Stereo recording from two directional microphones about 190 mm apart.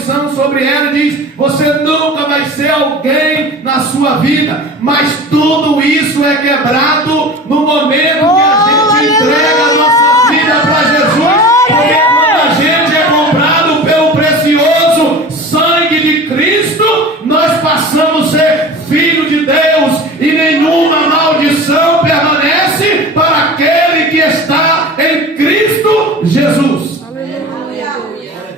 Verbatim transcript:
sobre ela e diz: você nunca vai ser alguém na sua vida. Mas tudo isso é quebrado no momento oh, que a gente entrega a nossa vida para Jesus. Porque quando a gente é comprado pelo precioso sangue de Cristo, nós passamos a ser filho de Deus, e nenhuma maldição permanece para aquele que está em Cristo Jesus.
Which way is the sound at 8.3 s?
20° left (ahead or behind).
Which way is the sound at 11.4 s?
15° left (ahead or behind).